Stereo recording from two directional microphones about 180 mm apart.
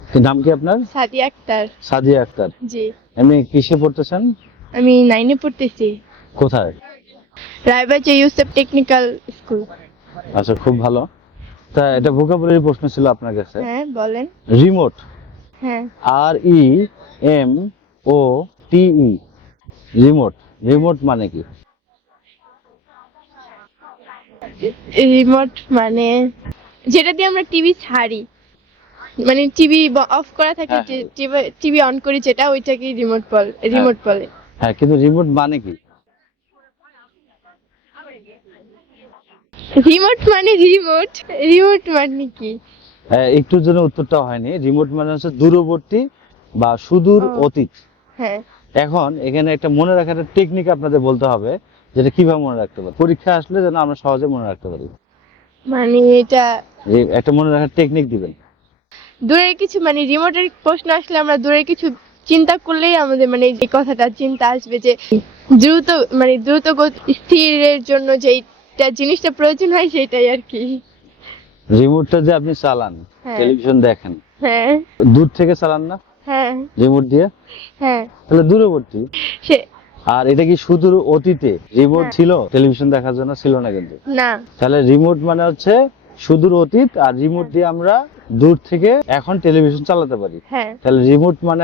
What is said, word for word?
নাম কি আপনার? সাদিয়া আক্তার। সাদিয়া আক্তার, জি। আমি কিসে পড়তেছেন? আমি নাইনে পড়তেছি। কোথায়? Raybazar Yousef technical school. আচ্ছা, খুব ভালো। তা এটা ভোকাবুলারি প্রশ্ন ছিল আপনার কাছে। হ্যাঁ, বলেন। রিমোট। হ্যাঁ। আর ই এম ও টি ই, রিমোট। রিমোট মানে কি? রিমোট মানে যেটা দিয়ে আমরা টিভি ছাড়ি, মানে টিভি অফ করা থাকে, টিভি অন করি, যেটা ওইটাকে রিমোট বলে। রিমোট বলে। হ্যাঁ, কিন্তু রিমোট মানে কি? রিমোট মানে রিমোট রিমোট মানে কি? হ্যাঁ, একটুর জন্য উত্তরটা হয়নি। রিমোট মানে হচ্ছে দূরবর্তী বা সুদূর অতীত। হ্যাঁ। এখন এখানে একটা মনে রাখার টেকনিক আপনাদের বলতে হবে, যেটা কিভাবে মনে রাখতে পারি, পরীক্ষা আসলে যেন আমরা সহজে মনে রাখতে পারি। মানে এটা একটা মনে রাখার টেকনিক দিবেন। দূরের কিছু, মানে রিমোটের প্রশ্ন আসলে আমরা দূরের কিছু চিন্তা করলেই আমাদের মানে এই কথাটা চিন্তা আসবে যে দ্রুত, মানে দ্রুত স্থিরের জন্য যেটা জিনিসটা প্রয়োজন হয় সেটাই আর কি। রিমোটটা যে আপনি চালান, টেলিভিশন দেখেন, হ্যাঁ, দূর থেকে চালান না? হ্যাঁ। রিমোট দিয়ে? হ্যাঁ। তাহলে দূরবর্তী। সে আর এটা কি সুদূর অতীতে রিমোট ছিল টেলিভিশন দেখার জন্য? ছিল না কিন্তু। না। তাহলে রিমোট মানে হচ্ছে সুদূর অতীত, আর রিমোট দিয়ে আমরা দূর থেকে এখন টেলিভিশন চালাতে পারি। হ্যাঁ। তাহলে রিমোট মানে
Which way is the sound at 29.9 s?
45° right (ahead or behind).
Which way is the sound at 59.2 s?
15° right (ahead or behind).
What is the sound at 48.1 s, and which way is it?
A woman's voice, 30° right (ahead or behind).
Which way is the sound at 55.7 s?
20° right (ahead or behind).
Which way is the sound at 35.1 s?
30° left (ahead or behind).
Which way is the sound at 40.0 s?
35° right (ahead or behind).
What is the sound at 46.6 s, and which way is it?
Speech, 35° left (ahead or behind).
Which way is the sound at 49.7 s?
25° left (ahead or behind).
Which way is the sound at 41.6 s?
35° right (ahead or behind).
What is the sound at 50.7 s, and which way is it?
Speech, 35° left (ahead or behind).